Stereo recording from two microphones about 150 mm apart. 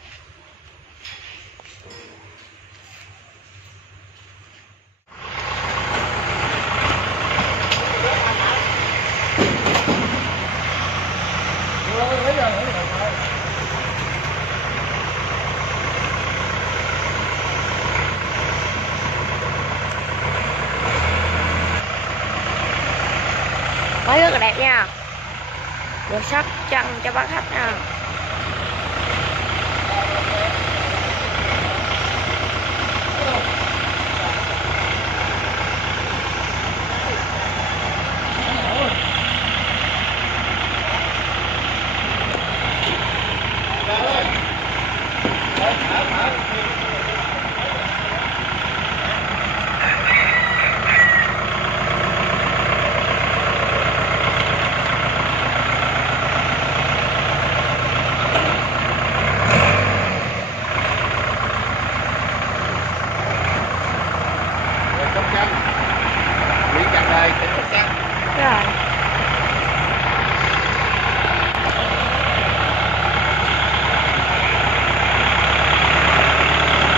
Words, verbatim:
Máy rất là đẹp nha, được sắp chân cho bác khách nha.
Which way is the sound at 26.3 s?
5° right (ahead or behind).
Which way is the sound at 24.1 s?
25° left (ahead or behind).